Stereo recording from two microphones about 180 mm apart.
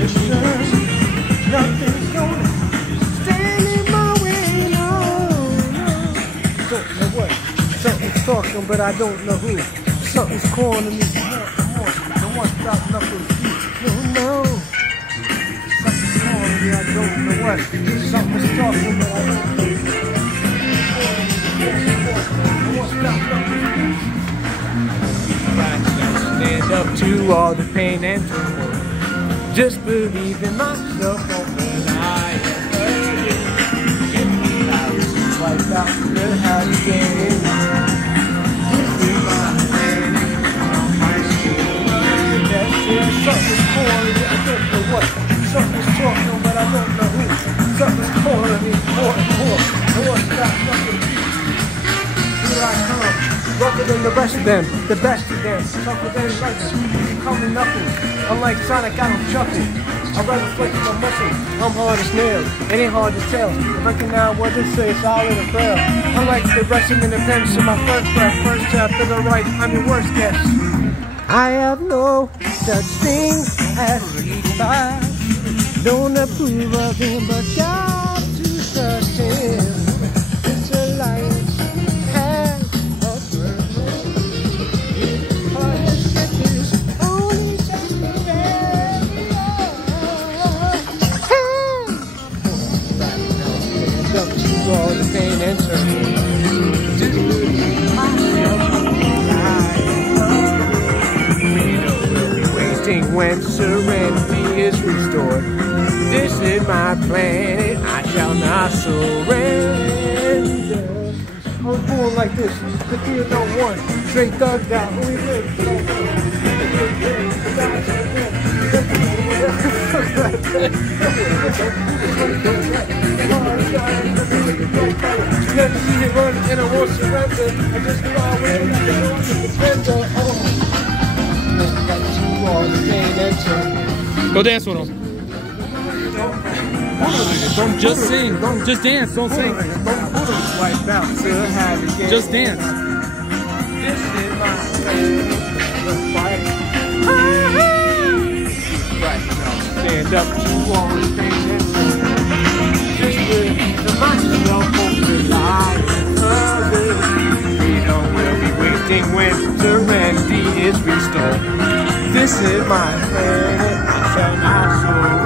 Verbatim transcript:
Nothing's gonna stand in my way, no, no. Don't know what. Something's talking, but I don't know who. Something's calling me. Come on, come on. Don't want to stop nothing. No, no. Something's calling me, I don't know what. Something's talking, but I don't know who. Don't want to stop nothing. Stand up to all the pain and trouble. Just believe in myself, open I am hurting. Get me out, wipe out the house again. This is my hand, I see that there's something's calling me, I don't know what. Something's talking, but I don't know who. Something's calling me more and more. I want to stop nothing. Here I come, rougher than the rest of them, the best of them, tougher than lightning, coming nothing. Unlike Sonic, I don't chuckle. I rather flex my muscles. I'm hard as nails. It ain't hard to tell. I recognize what they say, solid or frail. Unlike the rest of them, depends on my first breath, first step to the right. I'm your worst guess. I have no such thing as five. Don't approve of him, but God to trust him. It's a life has a purpose. Partnership is only temporary. Up to all the pain and turning. Just myself alive. Wasting when serenity is restored. This is my planet, I shall not surrender. I was born like this, the fear no one. Straight thugged out, only live so Never see it run and I won't surrender. I just go out with it, I don't defender. Oh, got you all the pain and turn. Go dance with them. Don't just sing. Don't just dance. Don't sing. Just dance. This is my fight. Right now, stand up to all the things. Just with the myself open life. Freedom will be waiting when serenity is restored. This is my planet. I shall not surrender.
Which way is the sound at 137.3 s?
35° right (ahead or behind).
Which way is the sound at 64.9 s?
45° left (ahead or behind).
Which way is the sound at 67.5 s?
35° left (ahead or behind).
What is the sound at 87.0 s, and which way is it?
Music, 20° left (ahead or behind).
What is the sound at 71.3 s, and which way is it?
Music, 5° left (ahead or behind).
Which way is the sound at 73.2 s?
15° left (ahead or behind).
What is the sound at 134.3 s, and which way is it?
Speech, 5° right (ahead or behind).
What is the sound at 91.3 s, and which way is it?
Music, 5° left (ahead or behind).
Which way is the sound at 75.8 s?
20° left (ahead or behind).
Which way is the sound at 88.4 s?
35° left (ahead or behind).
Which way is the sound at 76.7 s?
45° left (ahead or behind).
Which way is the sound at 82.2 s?
5° left (ahead or behind).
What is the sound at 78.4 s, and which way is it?
Music, 35° left (ahead or behind).